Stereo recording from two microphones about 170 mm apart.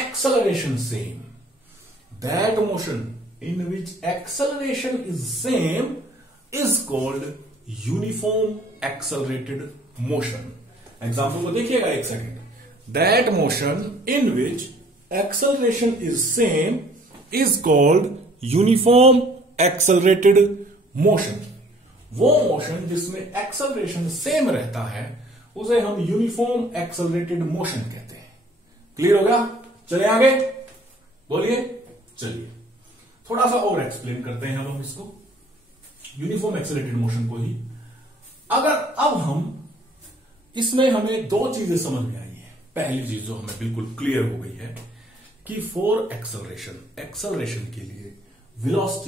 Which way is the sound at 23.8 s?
Centre (ahead or behind).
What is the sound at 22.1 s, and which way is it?
Speech, 35° right (ahead or behind).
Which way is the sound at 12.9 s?
65° right (ahead or behind).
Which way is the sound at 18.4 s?
35° right (ahead or behind).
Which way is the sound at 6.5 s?
15° right (ahead or behind).